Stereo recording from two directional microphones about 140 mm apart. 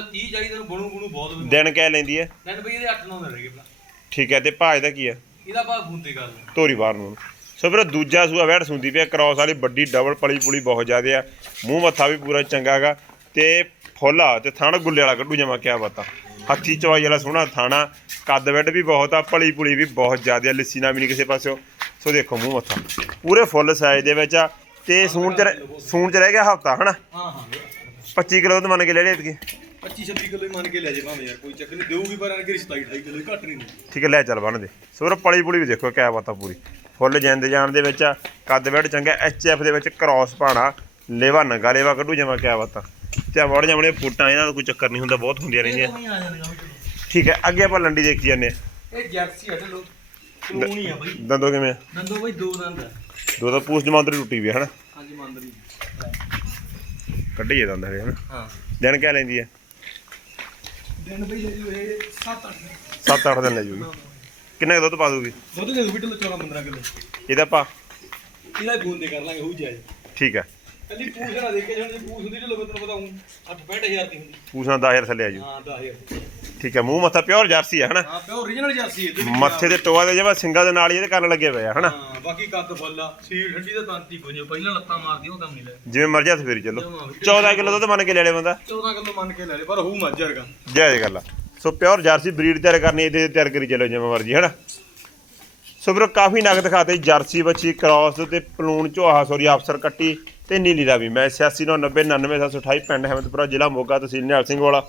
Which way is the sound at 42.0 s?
15° left (ahead or behind).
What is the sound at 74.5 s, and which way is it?
A man's voice, 5° left (ahead or behind).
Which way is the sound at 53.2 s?
15° left (ahead or behind).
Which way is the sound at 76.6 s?
10° left (ahead or behind).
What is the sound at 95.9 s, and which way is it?
Speech, centre (ahead or behind).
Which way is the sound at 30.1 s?
35° left (ahead or behind).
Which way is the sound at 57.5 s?
10° left (ahead or behind).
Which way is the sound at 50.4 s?
5° left (ahead or behind).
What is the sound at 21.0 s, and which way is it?
A man's voice, 10° left (ahead or behind).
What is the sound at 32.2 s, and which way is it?
A man's voice, 30° left (ahead or behind).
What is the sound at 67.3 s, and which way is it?
A man's voice, 15° left (ahead or behind).